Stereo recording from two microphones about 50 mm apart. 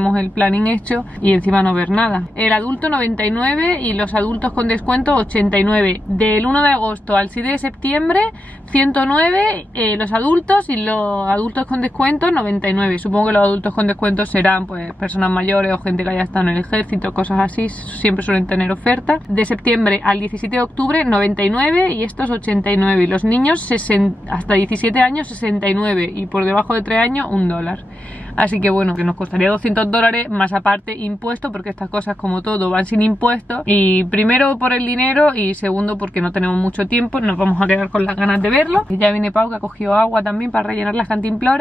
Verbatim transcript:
el planning hecho y encima no ver nada. El adulto noventa y nueve y los adultos con descuento ochenta y nueve. Del uno de agosto al siete de septiembre ciento nueve eh, los adultos y los adultos con descuento noventa y nueve. Supongo que los adultos con descuento serán pues personas mayores o gente que haya estado en el ejército, cosas así, siempre suelen tener ofertas. De septiembre al diecisiete de octubre noventa y nueve y estos ochenta y nueve. Y los niños sesenta, hasta diecisiete años sesenta y nueve y por debajo de tres años un dólar. Así que bueno, que nos costaría doscientos dólares más aparte impuesto, porque estas cosas como todo van sin impuestos, y primero por el dinero y segundo porque no tenemos mucho tiempo, nos vamos a quedar con las ganas de verlo. Ya viene Pau, que ha cogido agua también para rellenar las cantimploras.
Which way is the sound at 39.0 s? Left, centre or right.
Left.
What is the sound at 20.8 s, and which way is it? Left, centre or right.
A woman's voice, left.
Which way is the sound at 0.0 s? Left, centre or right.
Left.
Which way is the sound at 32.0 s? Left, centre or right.
Left.